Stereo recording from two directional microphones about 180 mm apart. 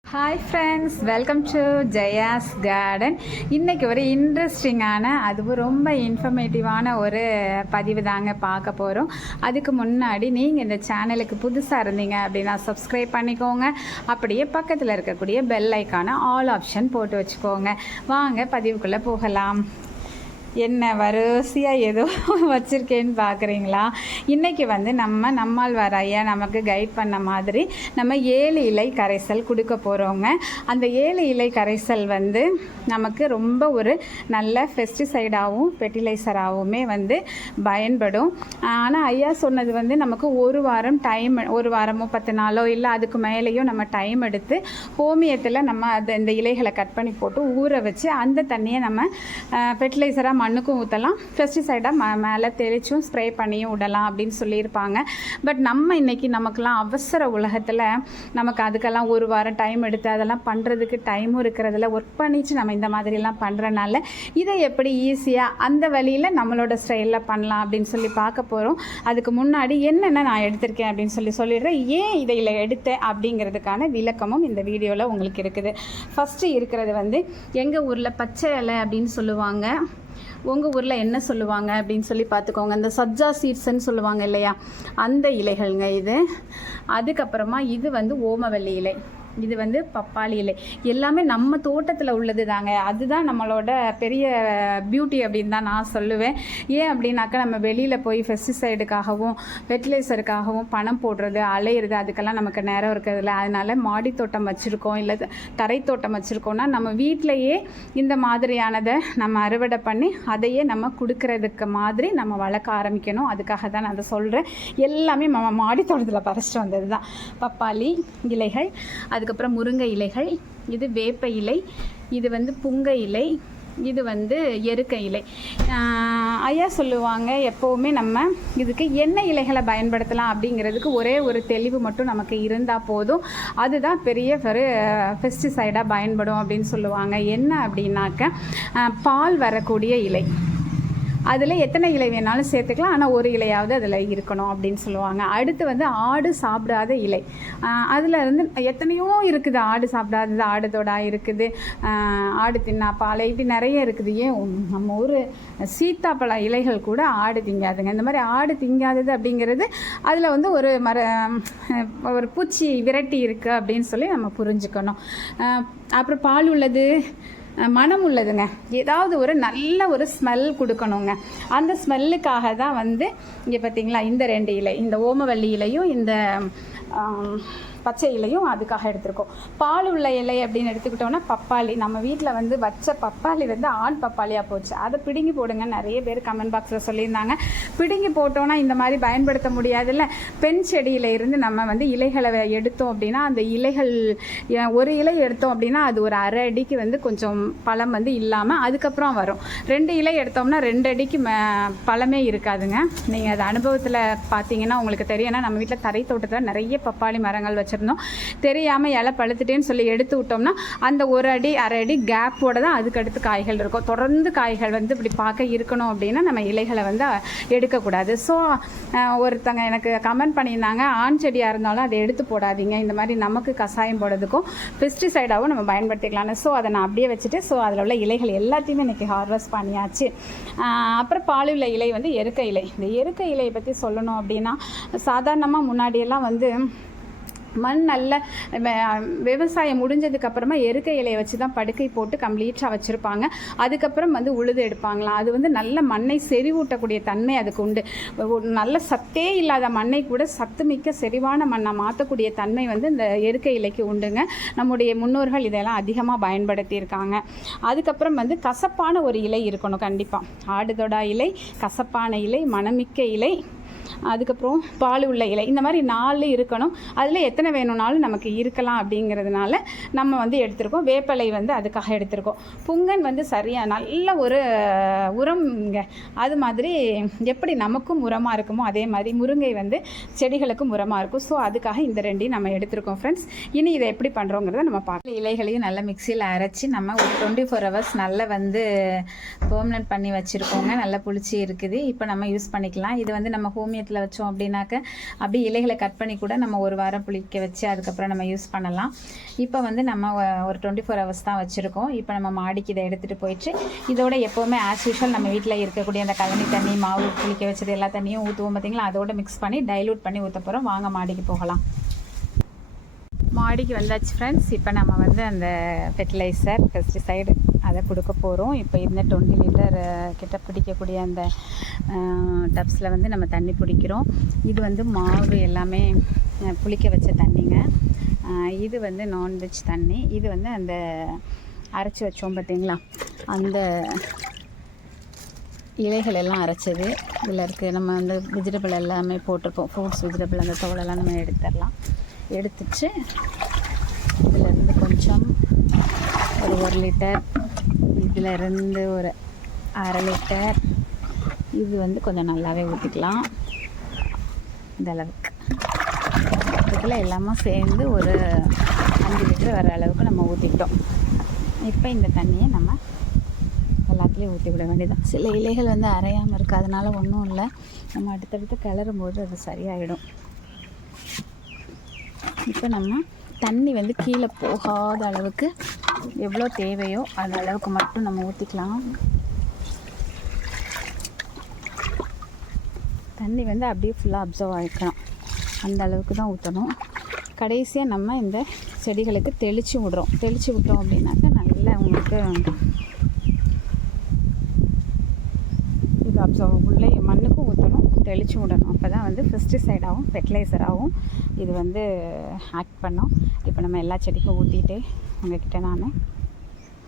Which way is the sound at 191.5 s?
10° left (ahead or behind).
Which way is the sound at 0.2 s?
5° left (ahead or behind).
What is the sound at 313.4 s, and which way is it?
Speech, centre (ahead or behind).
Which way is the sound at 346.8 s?
15° left (ahead or behind).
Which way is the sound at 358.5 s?
Centre (ahead or behind).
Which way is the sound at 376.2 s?
Centre (ahead or behind).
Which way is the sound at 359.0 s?
Centre (ahead or behind).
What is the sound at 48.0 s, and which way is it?
A woman's voice, centre (ahead or behind).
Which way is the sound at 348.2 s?
5° left (ahead or behind).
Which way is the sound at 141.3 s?
5° left (ahead or behind).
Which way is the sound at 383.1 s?
15° left (ahead or behind).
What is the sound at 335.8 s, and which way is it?
Speech, 25° left (ahead or behind).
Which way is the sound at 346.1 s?
20° left (ahead or behind).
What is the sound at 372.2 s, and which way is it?
Chicken, 40° left (ahead or behind).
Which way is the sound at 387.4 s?
25° left (ahead or behind).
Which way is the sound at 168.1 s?
20° left (ahead or behind).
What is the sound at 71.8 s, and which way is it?
A woman's voice, 5° left (ahead or behind).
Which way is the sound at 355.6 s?
5° left (ahead or behind).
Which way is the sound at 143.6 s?
15° left (ahead or behind).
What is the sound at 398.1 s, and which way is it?
Speech, centre (ahead or behind).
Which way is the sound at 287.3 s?
Centre (ahead or behind).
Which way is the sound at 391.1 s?
25° left (ahead or behind).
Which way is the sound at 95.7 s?
5° left (ahead or behind).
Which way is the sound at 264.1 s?
5° right (ahead or behind).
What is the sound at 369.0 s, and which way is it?
Speech, 10° left (ahead or behind).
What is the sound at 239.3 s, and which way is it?
A woman's voice, 5° left (ahead or behind).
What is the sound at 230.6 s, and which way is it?
A woman's voice, centre (ahead or behind).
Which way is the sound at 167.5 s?
45° left (ahead or behind).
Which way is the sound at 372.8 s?
25° left (ahead or behind).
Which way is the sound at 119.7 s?
5° left (ahead or behind).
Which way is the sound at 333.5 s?
20° left (ahead or behind).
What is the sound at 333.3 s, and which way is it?
Speech, 35° left (ahead or behind).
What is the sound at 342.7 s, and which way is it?
Speech, 40° left (ahead or behind).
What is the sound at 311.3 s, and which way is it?
Speech, 5° right (ahead or behind).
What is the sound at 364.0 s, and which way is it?
Speech, 30° left (ahead or behind).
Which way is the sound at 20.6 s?
Centre (ahead or behind).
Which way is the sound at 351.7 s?
30° left (ahead or behind).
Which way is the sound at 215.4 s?
5° left (ahead or behind).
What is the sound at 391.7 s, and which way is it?
Speech, 15° left (ahead or behind).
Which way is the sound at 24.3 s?
5° left (ahead or behind).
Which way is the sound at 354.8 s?
10° left (ahead or behind).